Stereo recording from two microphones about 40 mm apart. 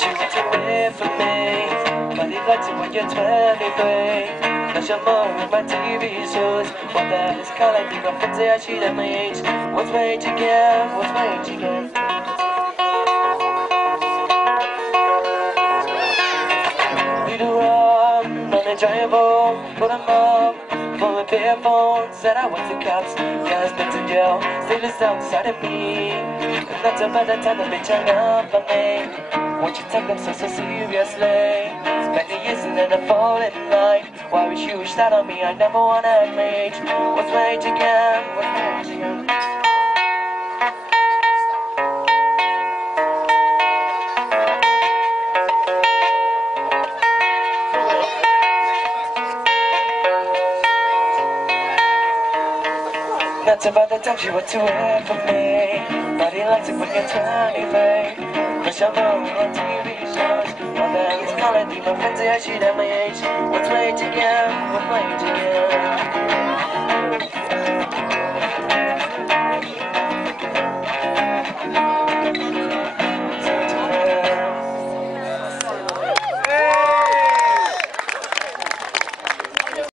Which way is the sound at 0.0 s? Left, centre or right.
Centre.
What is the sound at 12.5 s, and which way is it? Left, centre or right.
Music, centre.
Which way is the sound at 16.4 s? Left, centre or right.
Centre.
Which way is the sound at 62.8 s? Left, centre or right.
Right.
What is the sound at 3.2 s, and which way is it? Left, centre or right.
Music, centre.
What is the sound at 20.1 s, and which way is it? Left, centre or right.
Music, right.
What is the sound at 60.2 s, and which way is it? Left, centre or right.
Music, centre.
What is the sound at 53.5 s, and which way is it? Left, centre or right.
Music, centre.